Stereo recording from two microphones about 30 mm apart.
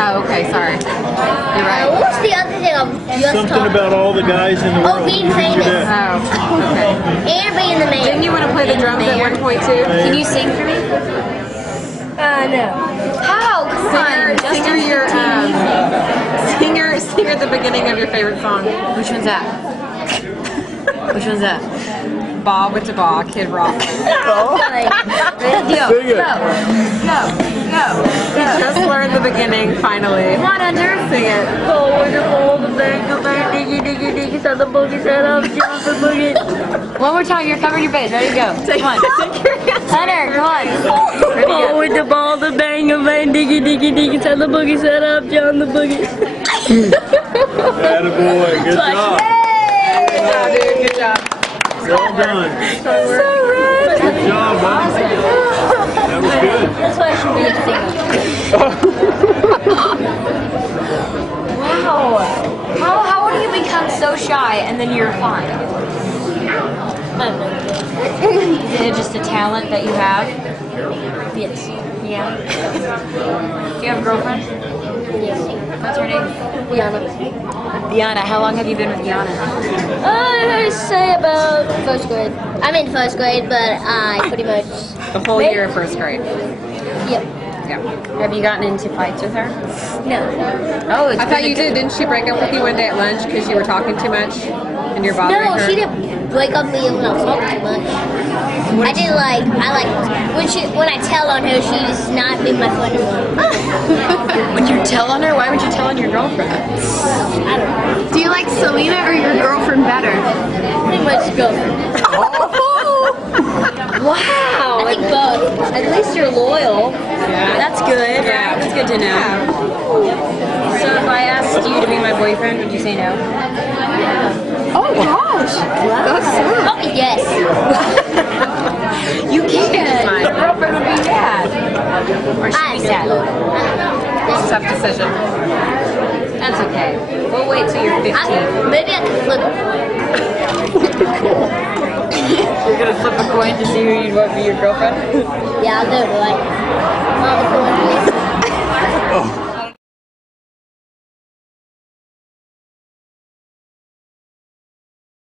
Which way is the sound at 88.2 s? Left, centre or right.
Centre.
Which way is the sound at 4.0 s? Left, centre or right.
Right.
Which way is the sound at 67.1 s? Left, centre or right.
Centre.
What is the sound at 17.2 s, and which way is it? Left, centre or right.
Speech, centre.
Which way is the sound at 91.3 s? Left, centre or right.
Centre.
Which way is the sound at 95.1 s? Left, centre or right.
Centre.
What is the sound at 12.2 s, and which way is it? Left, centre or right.
A woman's voice, centre.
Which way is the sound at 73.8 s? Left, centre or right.
Centre.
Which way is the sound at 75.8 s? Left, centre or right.
Centre.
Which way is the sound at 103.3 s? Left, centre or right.
Centre.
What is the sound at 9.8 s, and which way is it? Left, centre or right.
A woman's voice, centre.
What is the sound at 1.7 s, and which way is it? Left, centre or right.
A woman's voice, centre.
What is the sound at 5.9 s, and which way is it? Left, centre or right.
Speech, left.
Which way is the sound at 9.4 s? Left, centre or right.
Centre.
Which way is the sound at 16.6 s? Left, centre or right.
Left.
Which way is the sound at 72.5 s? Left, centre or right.
Centre.